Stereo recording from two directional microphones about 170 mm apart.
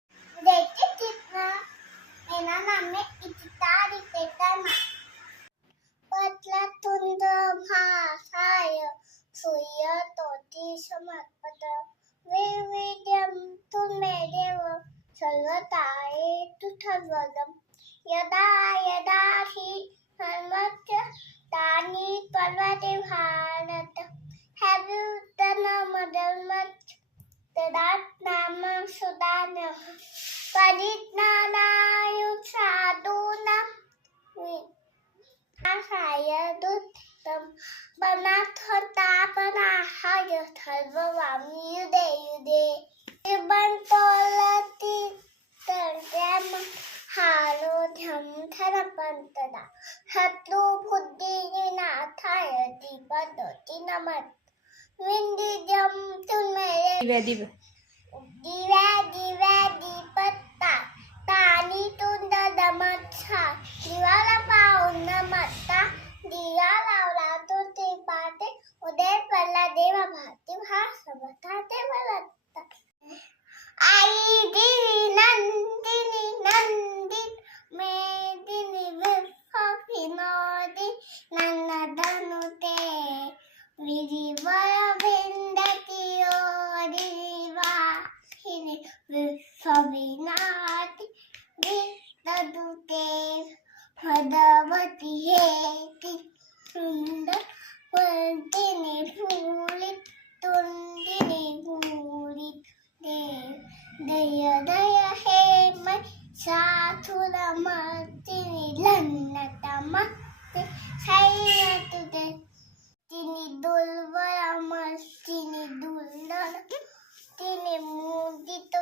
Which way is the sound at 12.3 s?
15° right (ahead or behind).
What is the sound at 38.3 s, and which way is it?
Child singing, 15° right (ahead or behind).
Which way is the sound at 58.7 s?
15° right (ahead or behind).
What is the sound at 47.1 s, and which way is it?
A child's voice, 15° right (ahead or behind).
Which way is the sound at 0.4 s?
15° right (ahead or behind).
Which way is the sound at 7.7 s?
20° right (ahead or behind).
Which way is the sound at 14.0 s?
15° right (ahead or behind).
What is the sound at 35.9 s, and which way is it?
Child singing, 20° right (ahead or behind).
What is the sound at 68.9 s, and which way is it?
Child singing, 20° right (ahead or behind).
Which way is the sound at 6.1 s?
20° right (ahead or behind).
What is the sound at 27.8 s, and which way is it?
Child singing, 15° right (ahead or behind).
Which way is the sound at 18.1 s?
15° right (ahead or behind).